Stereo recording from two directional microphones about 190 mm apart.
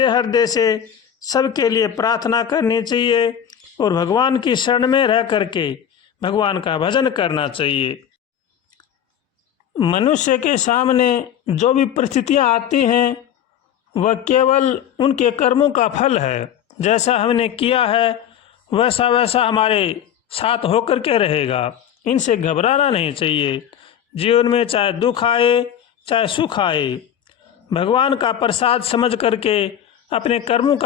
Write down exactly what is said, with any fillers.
हृदय से सबके लिए प्रार्थना करनी चाहिए और भगवान की शरण में रह करके भगवान का भजन करना चाहिए। मनुष्य के सामने जो भी परिस्थितियाँ आती हैं वह केवल उनके कर्मों का फल है। जैसा हमने किया है वैसा वैसा हमारे साथ होकर के रहेगा। इनसे घबराना नहीं चाहिए। जीवन में चाहे दुख आए चाहे सुख आए, भगवान का प्रसाद समझ करके अपने कर्मों का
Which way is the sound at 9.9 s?
40° left (ahead or behind).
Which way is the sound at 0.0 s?
25° left (ahead or behind).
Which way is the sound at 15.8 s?
35° left (ahead or behind).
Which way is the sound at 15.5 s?
25° left (ahead or behind).